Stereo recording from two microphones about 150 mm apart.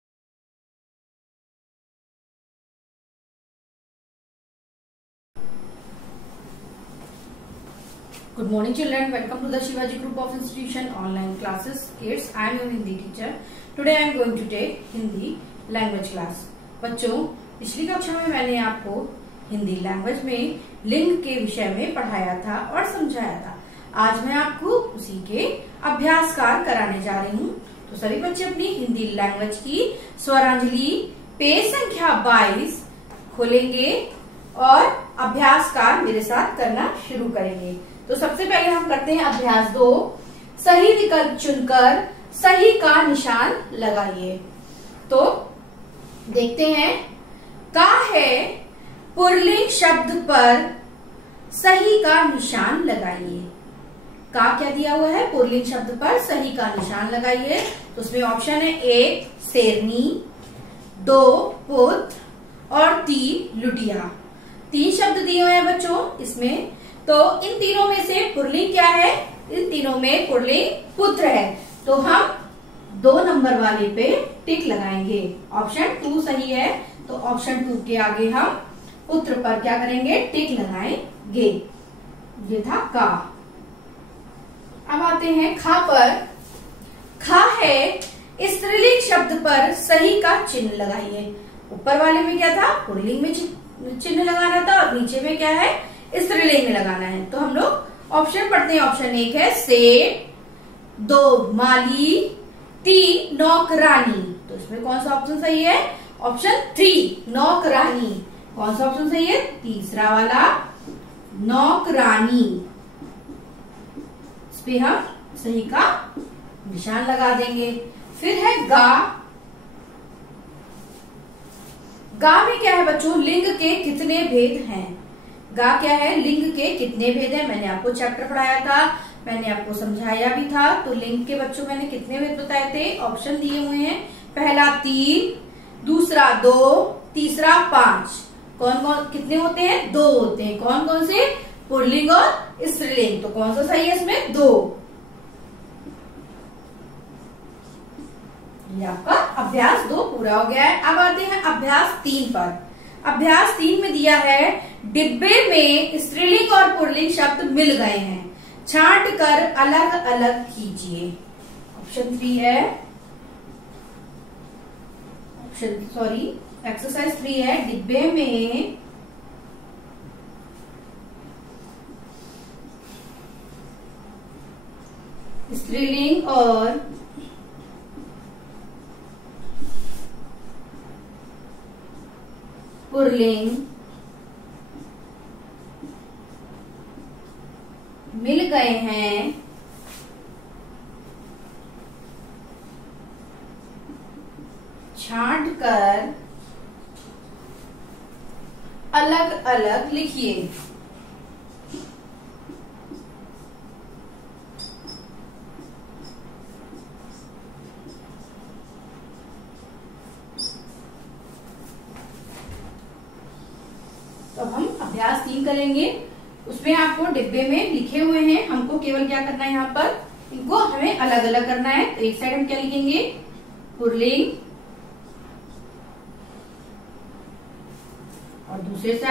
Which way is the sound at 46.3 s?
20° left (ahead or behind).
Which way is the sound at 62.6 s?
15° left (ahead or behind).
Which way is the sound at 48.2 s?
15° left (ahead or behind).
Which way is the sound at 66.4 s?
15° left (ahead or behind).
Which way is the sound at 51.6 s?
15° left (ahead or behind).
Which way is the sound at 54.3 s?
15° left (ahead or behind).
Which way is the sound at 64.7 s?
15° left (ahead or behind).